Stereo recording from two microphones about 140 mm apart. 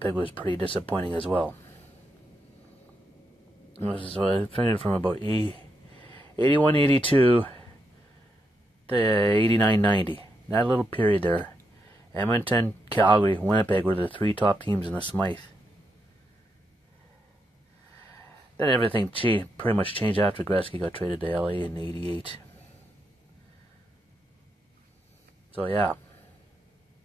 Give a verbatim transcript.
pig was pretty disappointing as well. So I figured from about eighty-one eighty-two to eighty-nine ninety. That little period there. Edmonton, Calgary, Winnipeg were the three top teams in the Smythe. Then everything changed, pretty much changed after Gretzky got traded to L A in eighty-eight. So yeah.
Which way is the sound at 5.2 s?
40° right (ahead or behind).